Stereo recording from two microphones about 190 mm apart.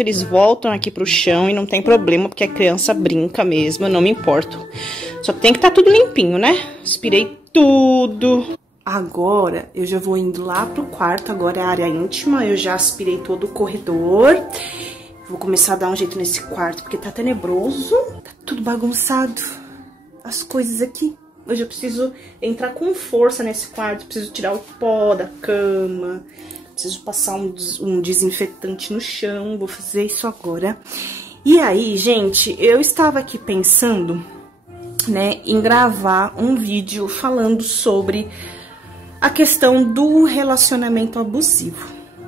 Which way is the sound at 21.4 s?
10° right (ahead or behind).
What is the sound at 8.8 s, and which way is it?
Speech, 15° right (ahead or behind).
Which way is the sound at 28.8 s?
Centre (ahead or behind).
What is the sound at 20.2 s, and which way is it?
Speech, 15° right (ahead or behind).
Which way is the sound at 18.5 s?
10° right (ahead or behind).